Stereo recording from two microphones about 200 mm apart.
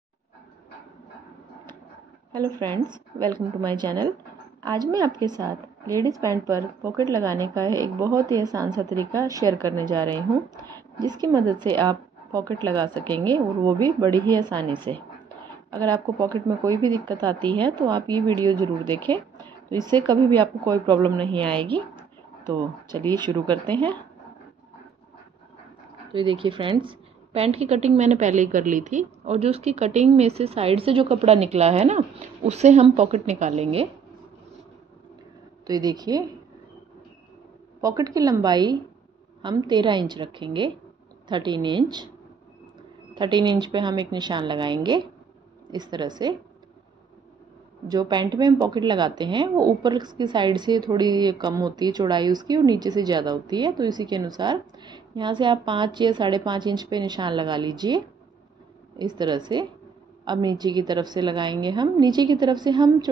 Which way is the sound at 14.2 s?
20° right (ahead or behind).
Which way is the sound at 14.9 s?
10° left (ahead or behind).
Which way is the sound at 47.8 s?
20° right (ahead or behind).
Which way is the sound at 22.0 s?
20° right (ahead or behind).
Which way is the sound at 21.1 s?
25° right (ahead or behind).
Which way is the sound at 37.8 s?
15° right (ahead or behind).